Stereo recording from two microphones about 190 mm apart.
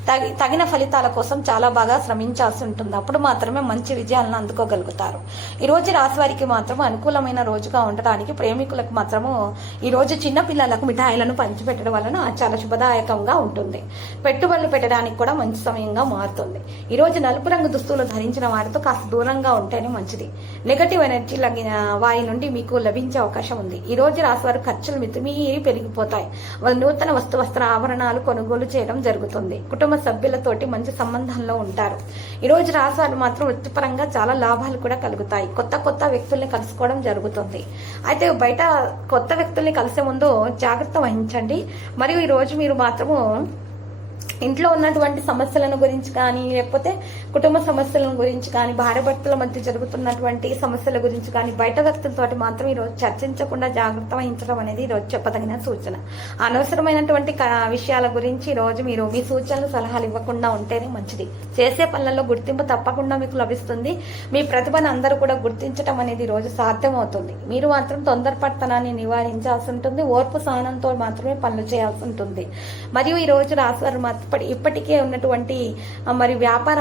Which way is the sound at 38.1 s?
15° right (ahead or behind).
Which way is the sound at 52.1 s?
15° right (ahead or behind).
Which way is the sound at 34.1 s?
15° right (ahead or behind).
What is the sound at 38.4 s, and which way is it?
A woman's voice, 15° right (ahead or behind).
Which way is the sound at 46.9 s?
15° right (ahead or behind).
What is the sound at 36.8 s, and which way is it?
A woman's voice, 10° right (ahead or behind).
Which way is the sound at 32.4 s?
5° right (ahead or behind).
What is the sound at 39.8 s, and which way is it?
A woman's voice, centre (ahead or behind).